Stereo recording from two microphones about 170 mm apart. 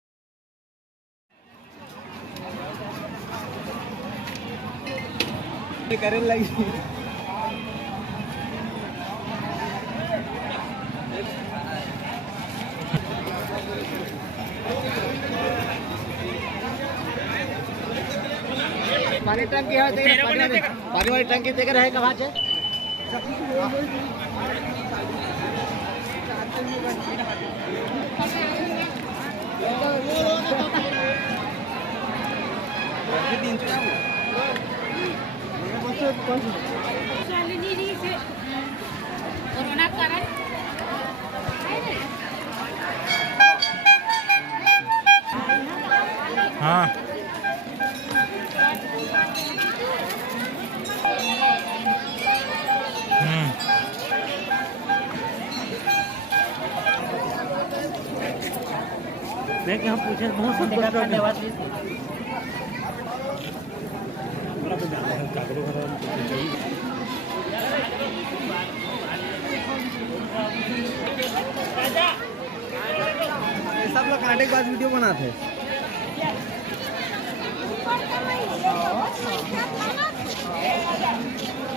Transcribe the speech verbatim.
करेल लगी पानी टंकी है पानी वाली टंकी देकर है कहाँ से कोरोना कारण हाँ देख यहाँ पूछे बहुत संतोष धन्यवाद सब लोग कांटे के बाद वीडियो बनाते हैं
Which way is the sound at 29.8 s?
35° left (ahead or behind).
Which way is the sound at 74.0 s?
50° right (ahead or behind).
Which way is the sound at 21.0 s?
50° left (ahead or behind).